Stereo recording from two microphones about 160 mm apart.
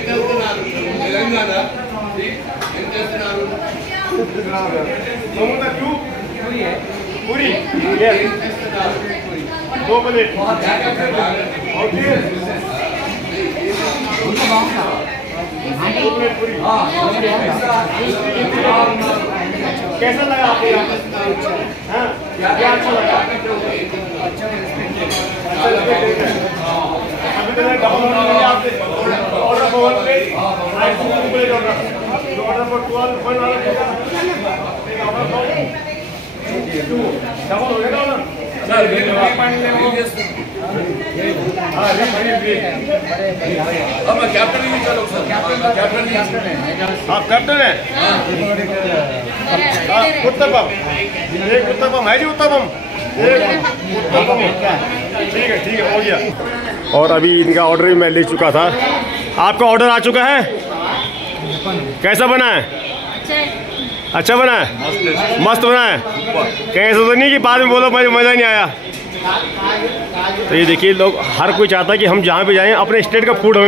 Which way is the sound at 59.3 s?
Centre (ahead or behind).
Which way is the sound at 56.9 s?
20° left (ahead or behind).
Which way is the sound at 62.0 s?
5° right (ahead or behind).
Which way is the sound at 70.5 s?
Centre (ahead or behind).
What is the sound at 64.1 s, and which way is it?
A man's voice, 5° right (ahead or behind).